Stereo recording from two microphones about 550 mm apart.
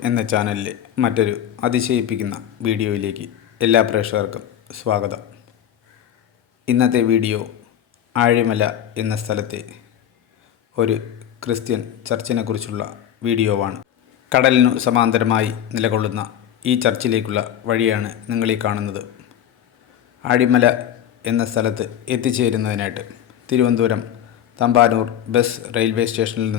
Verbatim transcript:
എന്ന ചാനലിലെ മറ്റൊരു അതിശയിപ്പിക്കുന്ന വീഡിയോയിലേക്ക് എല്ലാ പ്രേക്ഷകർക്കും സ്വാഗതം. ഇന്നത്തെ വീഡിയോ ആഴിമല എന്ന സ്ഥലത്തെ ഒരു ക്രിസ്ത്യൻ ചർച്ചിനെ കുറിച്ചുള്ള വീഡിയോവാണ്. കടലിനു സമാന്തരമായി നിലകൊള്ളുന്ന ഈ ചർച്ചിലേക്കുള്ള വഴിയാണ് നിങ്ങളീ കാണുന്നത്. ആഴിമല എന്ന സ്ഥലത്ത് എത്തിച്ചേരുന്നതിനായിട്ട് തിരുവനന്തപുരം തമ്പാനൂർ ബസ് റെയിൽവേ സ്റ്റേഷനിൽ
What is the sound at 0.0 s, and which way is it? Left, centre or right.
Speech, right.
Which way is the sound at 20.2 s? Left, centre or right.
Right.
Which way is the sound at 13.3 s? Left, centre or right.
Right.